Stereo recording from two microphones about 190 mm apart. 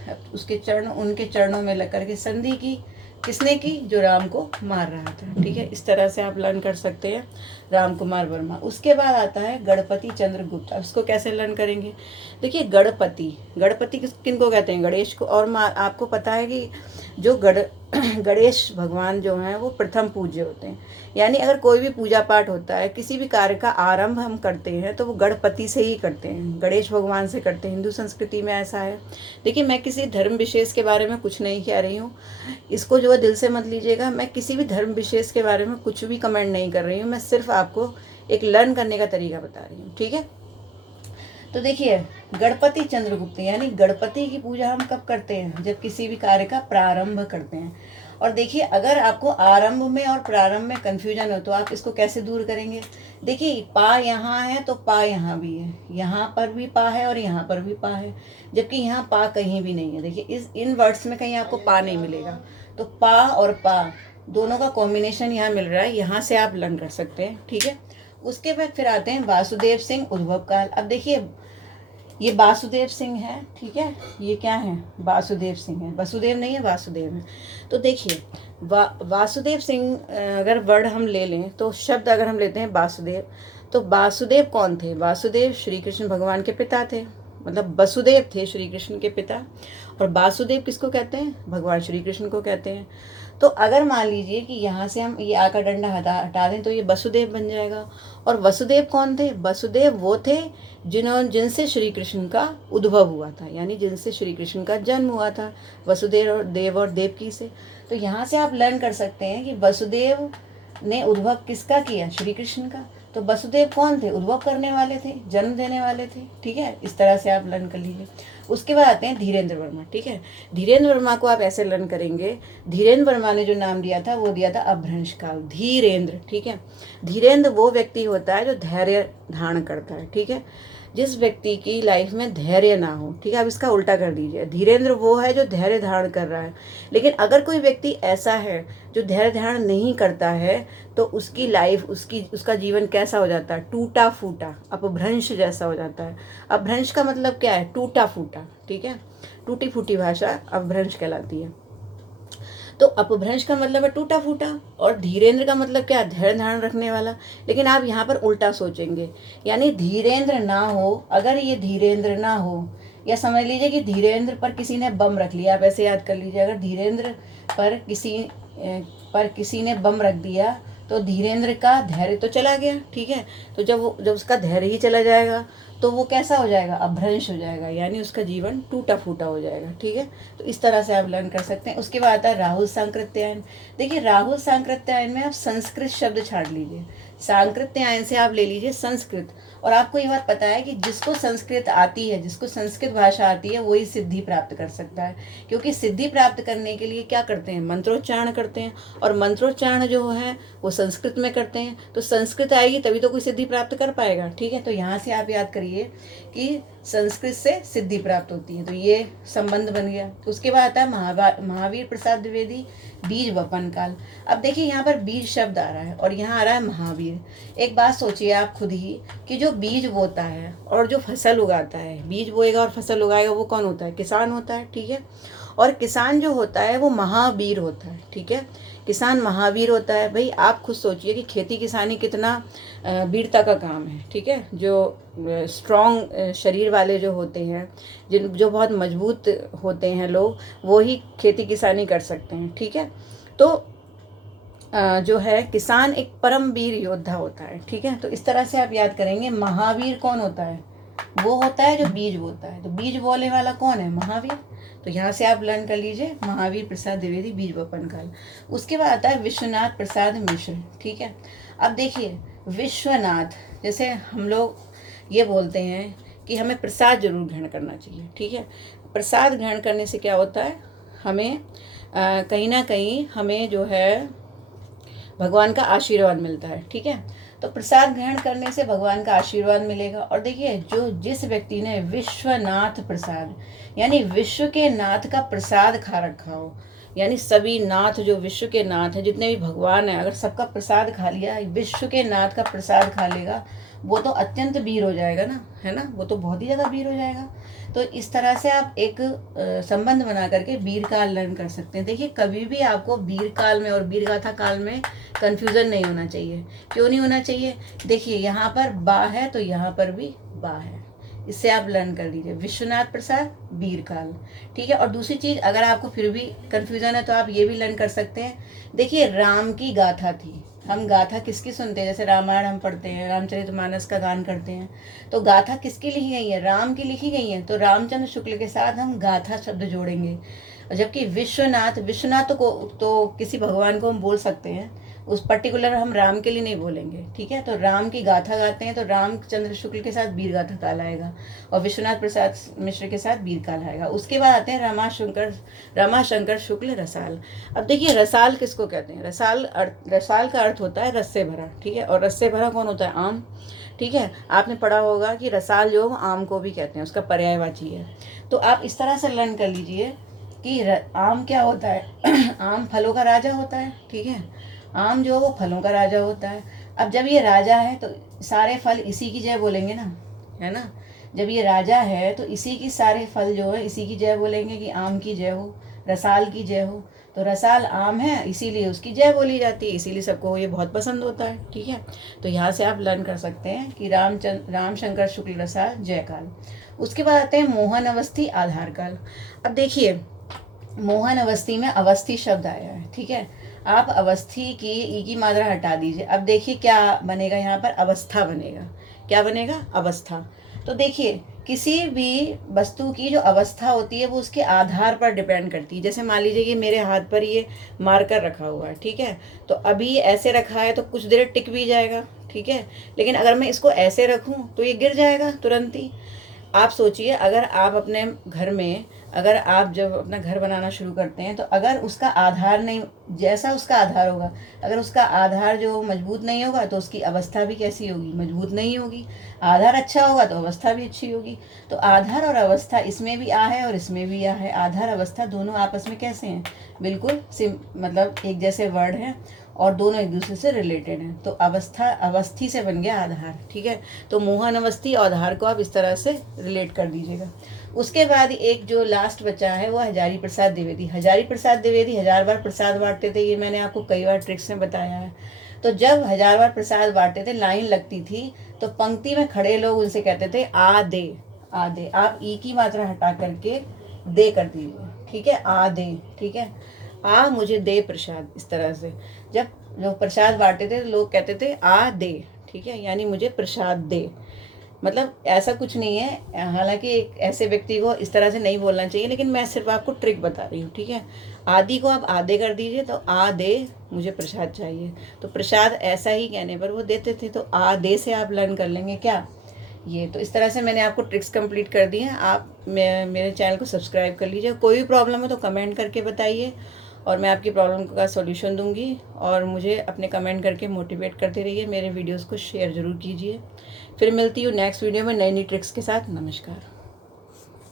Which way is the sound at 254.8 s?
50° right (ahead or behind).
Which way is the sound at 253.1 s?
35° right (ahead or behind).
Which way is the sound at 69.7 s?
40° right (ahead or behind).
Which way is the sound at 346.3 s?
45° right (ahead or behind).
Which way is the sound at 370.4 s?
55° right (ahead or behind).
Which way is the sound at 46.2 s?
40° right (ahead or behind).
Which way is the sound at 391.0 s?
40° right (ahead or behind).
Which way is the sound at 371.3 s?
40° right (ahead or behind).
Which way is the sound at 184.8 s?
40° right (ahead or behind).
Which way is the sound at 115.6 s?
35° right (ahead or behind).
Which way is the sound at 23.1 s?
15° right (ahead or behind).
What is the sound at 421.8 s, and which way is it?
Speech, 35° right (ahead or behind).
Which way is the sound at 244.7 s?
20° right (ahead or behind).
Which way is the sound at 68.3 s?
50° right (ahead or behind).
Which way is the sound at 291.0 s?
40° right (ahead or behind).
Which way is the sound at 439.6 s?
35° right (ahead or behind).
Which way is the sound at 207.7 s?
50° right (ahead or behind).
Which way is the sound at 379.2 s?
50° right (ahead or behind).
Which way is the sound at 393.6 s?
45° right (ahead or behind).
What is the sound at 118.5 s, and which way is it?
A woman's voice, 35° right (ahead or behind).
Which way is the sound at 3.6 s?
50° right (ahead or behind).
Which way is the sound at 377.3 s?
40° right (ahead or behind).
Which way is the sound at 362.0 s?
45° right (ahead or behind).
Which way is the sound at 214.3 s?
50° right (ahead or behind).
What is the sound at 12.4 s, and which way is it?
Speech, 25° right (ahead or behind).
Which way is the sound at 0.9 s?
60° right (ahead or behind).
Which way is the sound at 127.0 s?
15° right (ahead or behind).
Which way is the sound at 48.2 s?
40° right (ahead or behind).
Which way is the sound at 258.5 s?
50° right (ahead or behind).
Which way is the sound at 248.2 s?
25° right (ahead or behind).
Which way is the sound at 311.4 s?
55° right (ahead or behind).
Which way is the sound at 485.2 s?
35° right (ahead or behind).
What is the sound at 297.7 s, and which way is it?
A woman's voice, 40° right (ahead or behind).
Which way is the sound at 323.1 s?
45° right (ahead or behind).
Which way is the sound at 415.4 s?
40° right (ahead or behind).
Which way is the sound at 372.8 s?
40° right (ahead or behind).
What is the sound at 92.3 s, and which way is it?
A woman's voice, 20° right (ahead or behind).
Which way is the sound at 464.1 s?
40° right (ahead or behind).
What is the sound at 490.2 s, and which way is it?
Speech, 40° right (ahead or behind).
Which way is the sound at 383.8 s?
45° right (ahead or behind).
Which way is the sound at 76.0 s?
35° right (ahead or behind).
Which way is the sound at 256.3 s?
50° right (ahead or behind).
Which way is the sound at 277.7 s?
40° right (ahead or behind).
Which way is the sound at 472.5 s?
35° right (ahead or behind).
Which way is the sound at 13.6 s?
40° right (ahead or behind).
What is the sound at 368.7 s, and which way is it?
Speech, 40° right (ahead or behind).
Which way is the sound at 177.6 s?
35° right (ahead or behind).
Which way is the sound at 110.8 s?
30° right (ahead or behind).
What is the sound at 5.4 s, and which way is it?
Speech, 45° right (ahead or behind).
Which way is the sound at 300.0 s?
50° right (ahead or behind).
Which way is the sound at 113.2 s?
30° right (ahead or behind).